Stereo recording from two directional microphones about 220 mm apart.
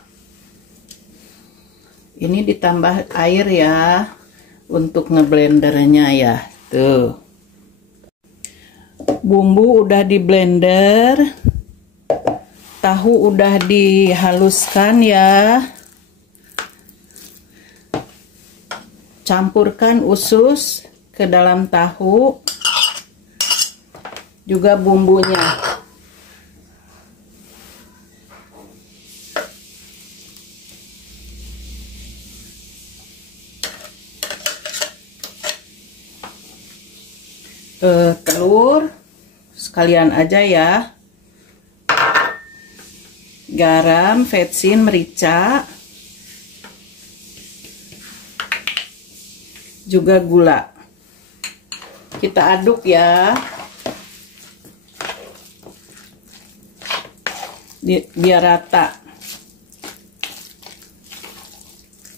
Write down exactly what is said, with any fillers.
Ini ditambah air ya untuk ngeblendernya ya. Tuh. Bumbu udah di blender. Tahu udah dihaluskan ya. Campurkan usus ke dalam tahu. Juga bumbunya. Uh, telur sekalian aja ya, garam, vetsin, merica, juga gula. Kita aduk ya, biar rata.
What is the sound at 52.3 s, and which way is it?
Speech, 50° left (ahead or behind).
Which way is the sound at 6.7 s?
30° left (ahead or behind).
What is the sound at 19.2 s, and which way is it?
Speech, 45° left (ahead or behind).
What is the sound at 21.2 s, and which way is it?
Speech, 50° left (ahead or behind).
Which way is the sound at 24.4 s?
40° left (ahead or behind).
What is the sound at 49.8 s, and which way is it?
Speech, 50° left (ahead or behind).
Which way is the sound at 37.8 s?
50° left (ahead or behind).